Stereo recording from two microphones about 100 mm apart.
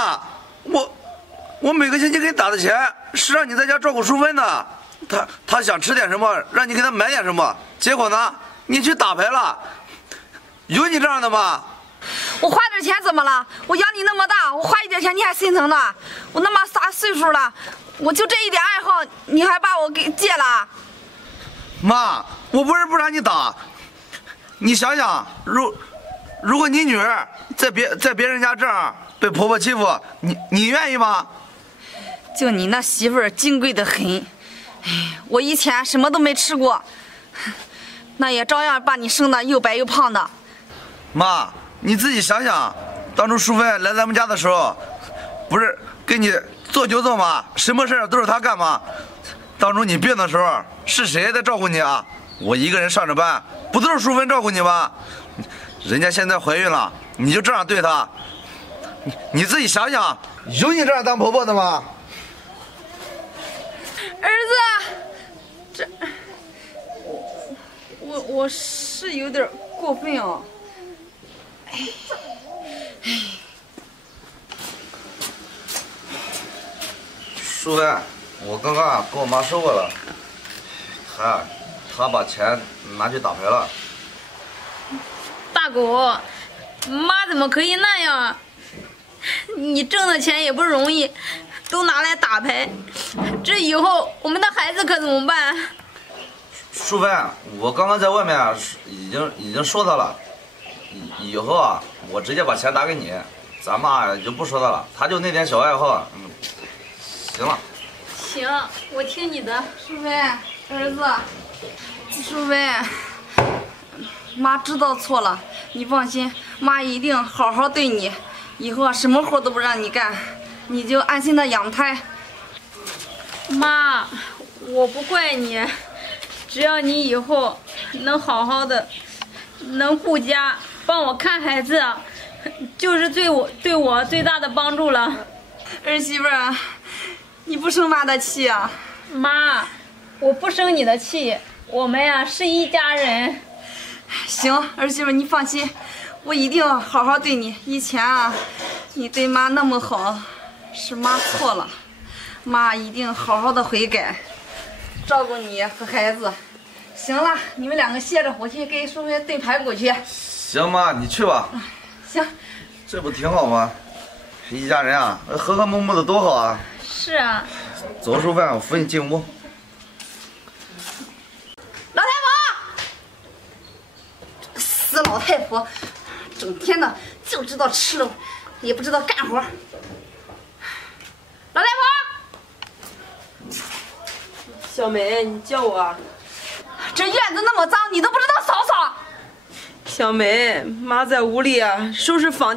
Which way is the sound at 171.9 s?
15° left (ahead or behind).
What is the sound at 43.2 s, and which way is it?
Speech, centre (ahead or behind).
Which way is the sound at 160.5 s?
10° right (ahead or behind).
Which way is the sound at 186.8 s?
5° left (ahead or behind).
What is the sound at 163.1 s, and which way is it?
A man's voice, 10° right (ahead or behind).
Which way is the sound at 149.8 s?
5° left (ahead or behind).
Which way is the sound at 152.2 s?
5° left (ahead or behind).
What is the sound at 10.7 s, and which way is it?
A man's voice, 5° right (ahead or behind).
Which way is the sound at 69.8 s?
5° left (ahead or behind).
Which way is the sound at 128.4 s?
5° left (ahead or behind).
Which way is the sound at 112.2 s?
Centre (ahead or behind).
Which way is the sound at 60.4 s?
15° right (ahead or behind).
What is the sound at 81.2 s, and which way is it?
Speech, 5° right (ahead or behind).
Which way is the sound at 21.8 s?
Centre (ahead or behind).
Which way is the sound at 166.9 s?
10° left (ahead or behind).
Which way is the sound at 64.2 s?
Centre (ahead or behind).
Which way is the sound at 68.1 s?
5° left (ahead or behind).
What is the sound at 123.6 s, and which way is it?
A woman's voice, centre (ahead or behind).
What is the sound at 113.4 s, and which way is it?
Wood, 20° left (ahead or behind).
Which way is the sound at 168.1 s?
10° right (ahead or behind).